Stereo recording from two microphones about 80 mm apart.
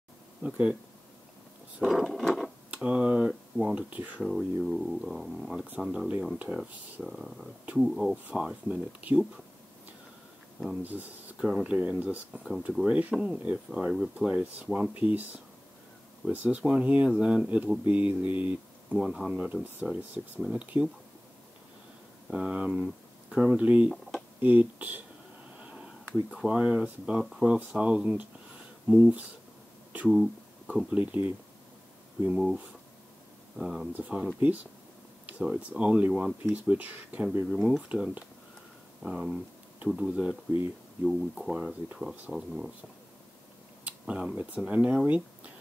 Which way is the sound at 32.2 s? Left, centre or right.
Centre.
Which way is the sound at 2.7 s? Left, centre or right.
Centre.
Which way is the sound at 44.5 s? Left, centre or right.
Centre.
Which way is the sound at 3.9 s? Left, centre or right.
Centre.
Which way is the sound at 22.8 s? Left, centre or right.
Centre.